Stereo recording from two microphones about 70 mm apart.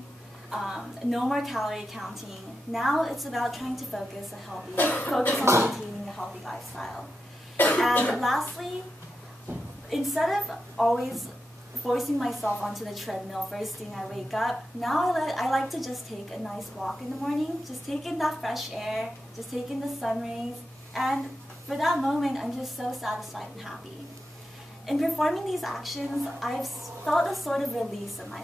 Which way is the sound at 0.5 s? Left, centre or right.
Centre.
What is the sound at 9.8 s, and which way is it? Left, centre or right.
A woman's voice, centre.